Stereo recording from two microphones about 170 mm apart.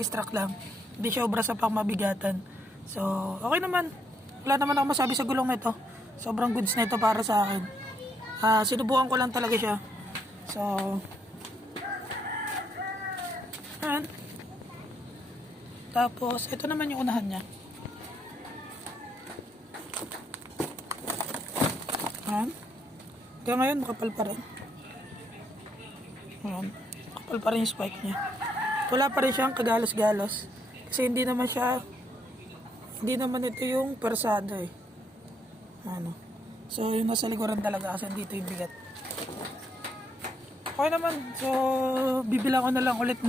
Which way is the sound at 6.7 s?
15° right (ahead or behind).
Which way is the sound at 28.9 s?
20° right (ahead or behind).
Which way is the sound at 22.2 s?
10° right (ahead or behind).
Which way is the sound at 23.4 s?
10° right (ahead or behind).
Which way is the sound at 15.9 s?
Centre (ahead or behind).